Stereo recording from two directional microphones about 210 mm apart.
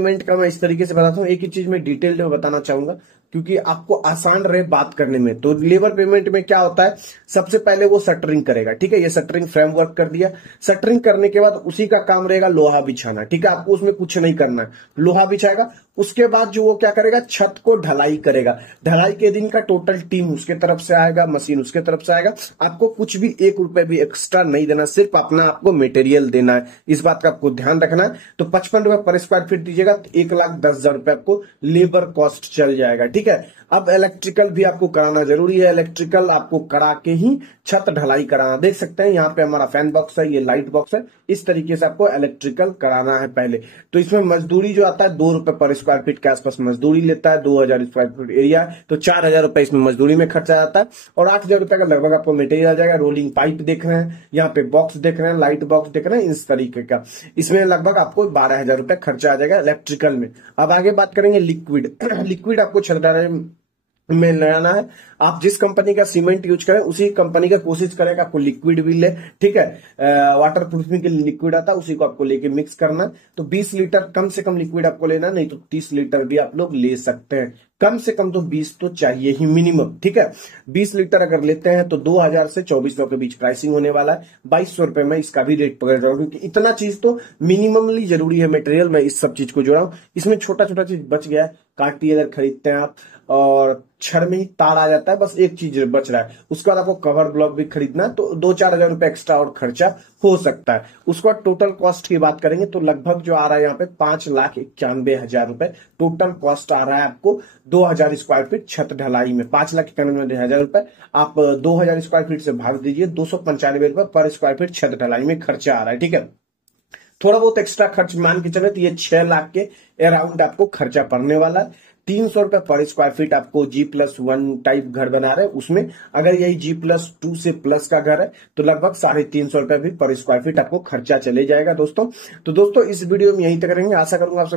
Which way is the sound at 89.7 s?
40° right (ahead or behind).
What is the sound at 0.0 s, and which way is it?
Speech, 40° right (ahead or behind).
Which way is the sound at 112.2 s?
40° right (ahead or behind).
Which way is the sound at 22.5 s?
45° right (ahead or behind).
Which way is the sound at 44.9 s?
40° right (ahead or behind).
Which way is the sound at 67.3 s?
40° right (ahead or behind).